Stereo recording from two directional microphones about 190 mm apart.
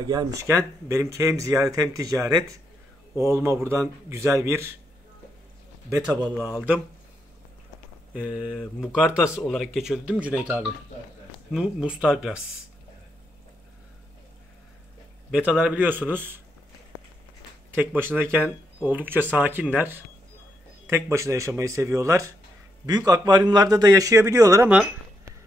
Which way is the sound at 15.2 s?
5° right (ahead or behind).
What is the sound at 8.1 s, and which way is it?
Speech, 5° right (ahead or behind).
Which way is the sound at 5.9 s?
20° right (ahead or behind).